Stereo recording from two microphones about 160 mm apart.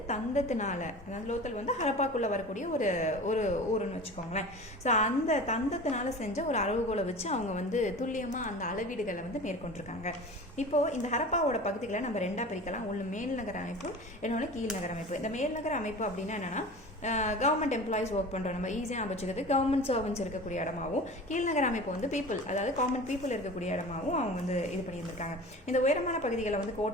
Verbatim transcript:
தந்தத்தினால, அதாவது லோத்தல் வந்து ஹரப்பாக்குள்ள வரக்கூடிய ஒரு ஒரு ஊருன்னு வச்சுக்கோங்களேன். ஸோ அந்த தந்தத்தினால செஞ்ச ஒரு அளவுகோலை வச்சு அவங்க வந்து துல்லியமாக அந்த அளவீடுகளை வந்து மேற்கொண்டிருக்காங்க. இப்போது இந்த ஹரப்பாவோட பகுதிகளை நம்ம ரெண்டாக பிரிக்கலாம். ஒன்று மேல்நகர அமைப்பு, இன்னொன்று கீழ்நகர அமைப்பு. இந்த மேல்நகர அமைப்பு அப்படின்னா என்னென்னா கவர்மெண்ட் எம்ப்ளாயிஸ் ஒர்க் பண்ணுறோம், நம்ம ஈஸியாக வச்சுக்கிறது கவர்மெண்ட் சர்வன்ஸ் இருக்கக்கூடிய இடமாவும், கீழ்நகர அமைப்பு வந்து பீப்புள், அதாவது காமன் பீப்புள் இருக்கக்கூடிய இடமாவும் அவங்க வந்து இது பண்ணியிருந்திருக்காங்க. இந்த உயரமான பகுதிகளை வந்து கோட்டை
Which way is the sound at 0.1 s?
45° left (ahead or behind).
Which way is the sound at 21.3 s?
50° left (ahead or behind).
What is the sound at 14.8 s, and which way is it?
A woman's voice, 50° left (ahead or behind).